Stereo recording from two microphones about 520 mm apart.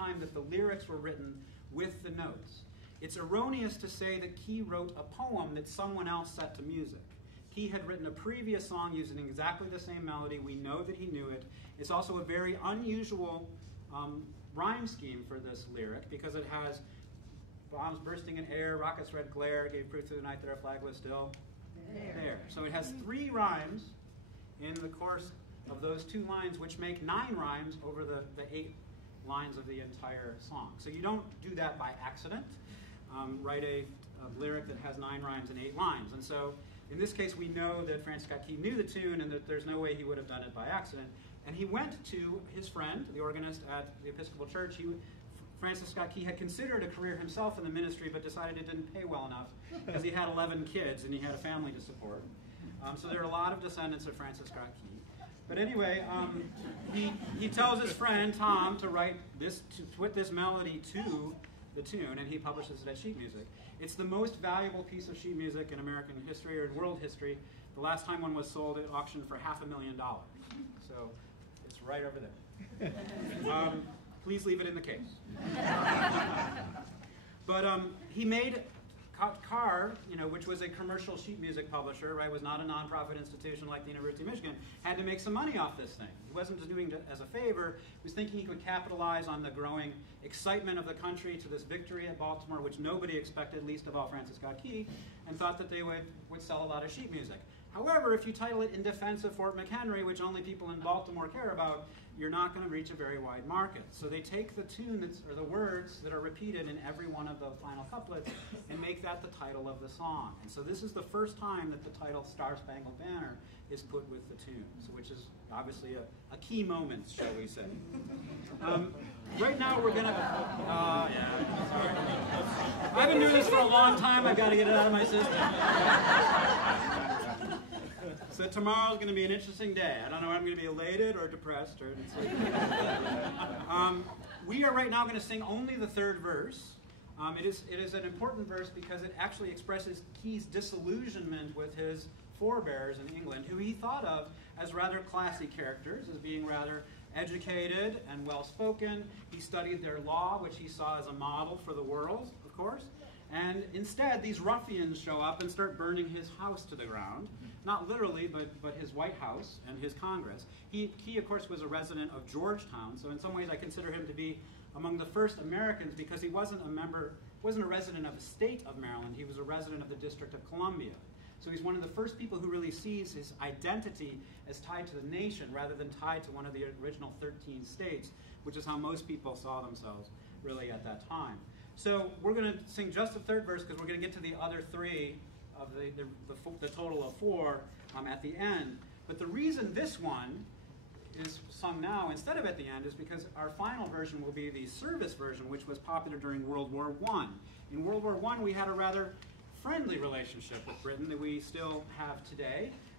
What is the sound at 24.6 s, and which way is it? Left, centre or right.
A man's voice, right.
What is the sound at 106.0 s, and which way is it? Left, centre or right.
Speech, right.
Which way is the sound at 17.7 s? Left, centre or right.
Right.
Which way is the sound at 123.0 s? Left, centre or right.
Right.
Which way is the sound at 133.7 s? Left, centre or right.
Right.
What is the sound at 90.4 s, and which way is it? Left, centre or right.
Speech, right.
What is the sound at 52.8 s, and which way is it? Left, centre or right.
A woman's voice, right.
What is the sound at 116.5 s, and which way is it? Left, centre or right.
A man's voice, right.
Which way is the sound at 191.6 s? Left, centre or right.
Right.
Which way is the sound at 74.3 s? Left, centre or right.
Right.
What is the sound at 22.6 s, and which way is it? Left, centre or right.
Speech, right.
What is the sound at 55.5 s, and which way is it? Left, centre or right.
A woman's voice, right.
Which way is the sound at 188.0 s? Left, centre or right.
Right.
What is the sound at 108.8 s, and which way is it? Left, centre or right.
Speech, right.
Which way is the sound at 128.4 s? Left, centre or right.
Right.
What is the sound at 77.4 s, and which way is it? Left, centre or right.
A man's voice, right.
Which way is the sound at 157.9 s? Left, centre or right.
Right.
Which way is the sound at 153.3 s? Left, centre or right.
Right.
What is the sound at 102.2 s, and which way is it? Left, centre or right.
Speech, right.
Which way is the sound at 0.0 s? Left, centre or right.
Right.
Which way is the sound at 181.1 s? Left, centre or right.
Right.